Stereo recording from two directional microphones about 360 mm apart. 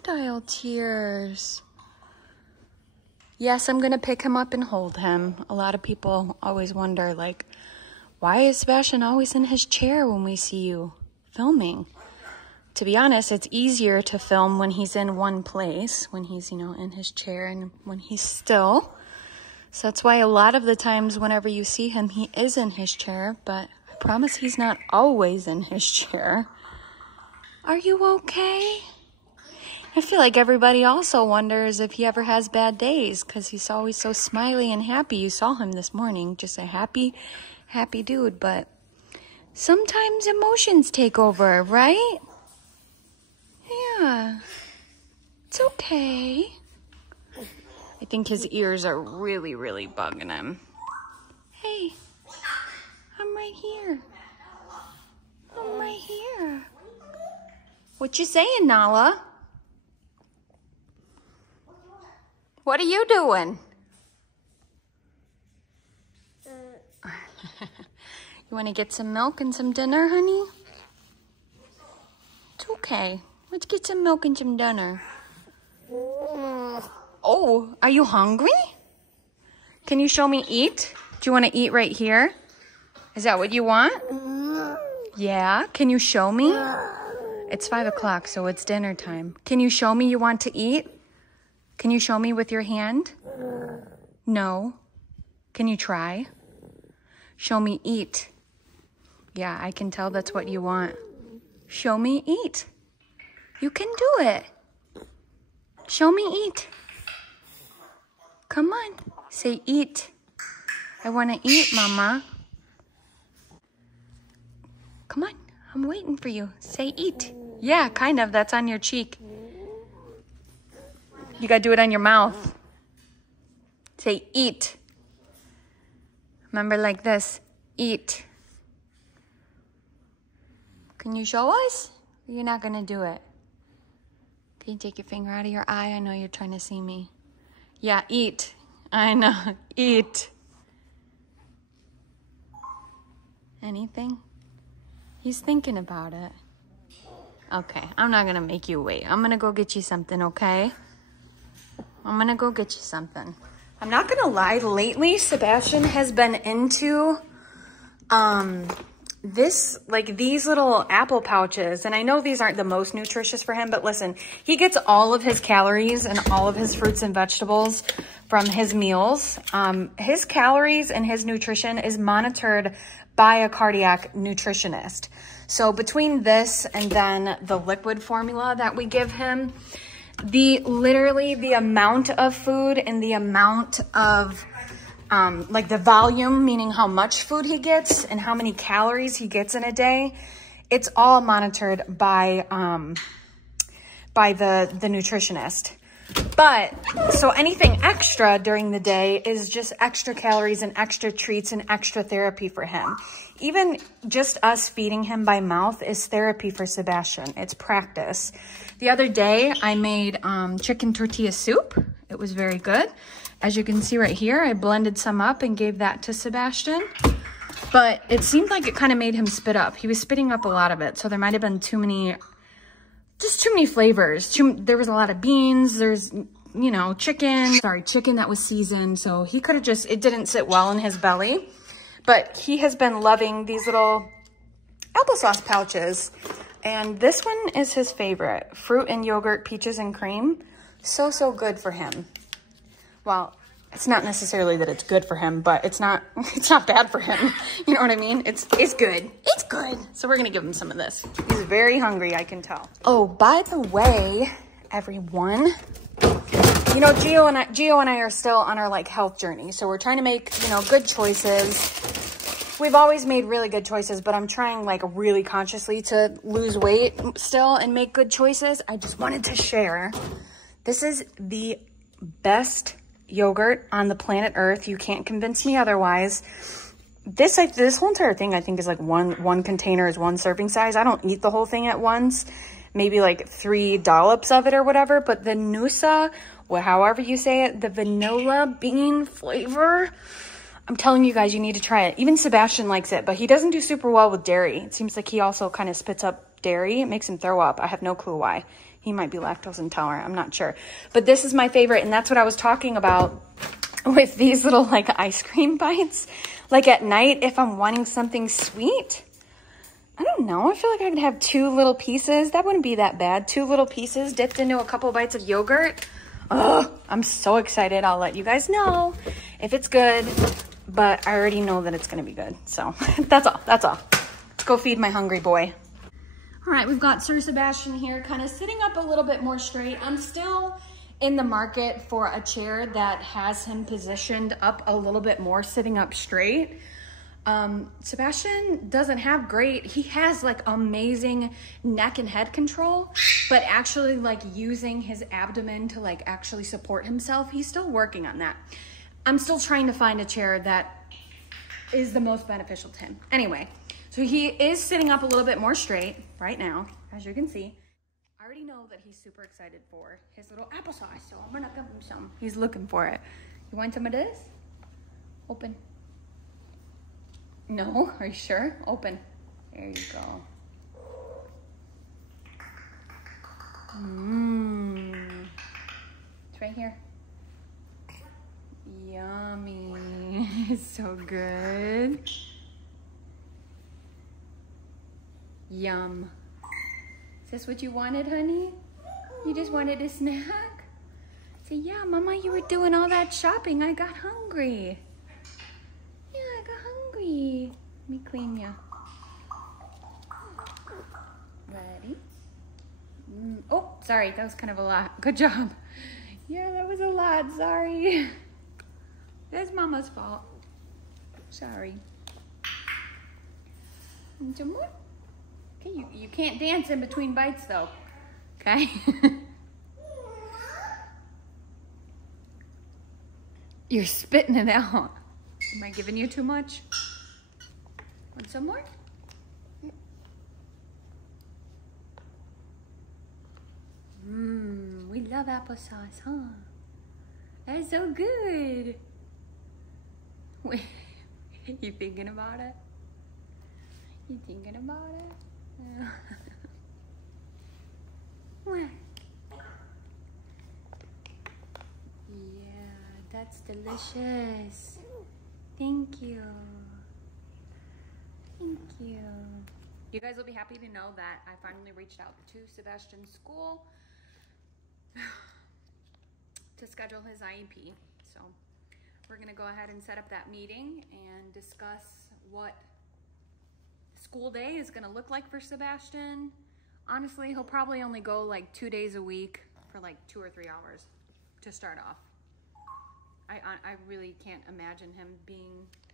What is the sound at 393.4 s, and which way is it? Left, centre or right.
A woman's voice, right.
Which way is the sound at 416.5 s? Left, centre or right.
Right.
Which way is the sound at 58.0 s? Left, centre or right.
Right.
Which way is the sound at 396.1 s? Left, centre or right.
Right.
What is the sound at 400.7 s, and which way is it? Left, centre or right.
Ping, centre.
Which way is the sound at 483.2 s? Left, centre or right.
Right.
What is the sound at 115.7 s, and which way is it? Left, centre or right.
A woman's voice, centre.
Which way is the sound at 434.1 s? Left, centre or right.
Right.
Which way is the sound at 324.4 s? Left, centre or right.
Centre.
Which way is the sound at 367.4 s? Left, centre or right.
Right.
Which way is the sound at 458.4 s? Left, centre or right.
Right.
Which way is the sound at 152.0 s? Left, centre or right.
Centre.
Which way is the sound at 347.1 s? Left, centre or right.
Right.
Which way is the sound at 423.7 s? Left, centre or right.
Right.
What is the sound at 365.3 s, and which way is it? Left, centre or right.
A woman's voice, right.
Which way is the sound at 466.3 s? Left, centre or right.
Right.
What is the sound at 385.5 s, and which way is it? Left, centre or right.
A woman's voice, right.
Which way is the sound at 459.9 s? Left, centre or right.
Right.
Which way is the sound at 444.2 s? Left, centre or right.
Right.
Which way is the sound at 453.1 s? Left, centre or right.
Right.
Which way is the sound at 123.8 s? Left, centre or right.
Centre.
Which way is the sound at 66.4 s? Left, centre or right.
Centre.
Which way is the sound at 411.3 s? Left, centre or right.
Right.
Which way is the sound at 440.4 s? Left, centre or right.
Right.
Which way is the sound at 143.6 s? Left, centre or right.
Centre.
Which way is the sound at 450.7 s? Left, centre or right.
Centre.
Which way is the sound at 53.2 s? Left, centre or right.
Centre.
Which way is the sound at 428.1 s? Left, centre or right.
Right.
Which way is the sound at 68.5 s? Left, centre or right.
Centre.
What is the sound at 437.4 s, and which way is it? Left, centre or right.
A woman's voice, right.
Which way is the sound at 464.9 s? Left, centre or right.
Right.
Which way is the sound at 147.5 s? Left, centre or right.
Centre.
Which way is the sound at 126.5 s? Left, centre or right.
Centre.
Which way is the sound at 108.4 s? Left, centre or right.
Centre.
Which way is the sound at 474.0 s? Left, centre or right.
Right.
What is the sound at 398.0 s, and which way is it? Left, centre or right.
A woman's voice, right.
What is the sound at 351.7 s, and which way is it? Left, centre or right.
A woman's voice, right.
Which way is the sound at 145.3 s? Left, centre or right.
Centre.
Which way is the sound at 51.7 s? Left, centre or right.
Centre.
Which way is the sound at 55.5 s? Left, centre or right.
Centre.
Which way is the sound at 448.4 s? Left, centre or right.
Right.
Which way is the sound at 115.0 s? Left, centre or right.
Centre.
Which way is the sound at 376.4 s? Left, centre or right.
Right.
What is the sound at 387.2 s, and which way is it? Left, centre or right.
A woman's voice, right.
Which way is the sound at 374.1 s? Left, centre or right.
Right.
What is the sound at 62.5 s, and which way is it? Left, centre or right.
Speech, centre.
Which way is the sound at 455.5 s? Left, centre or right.
Right.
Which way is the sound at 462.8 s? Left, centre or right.
Right.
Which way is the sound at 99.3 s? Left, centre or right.
Centre.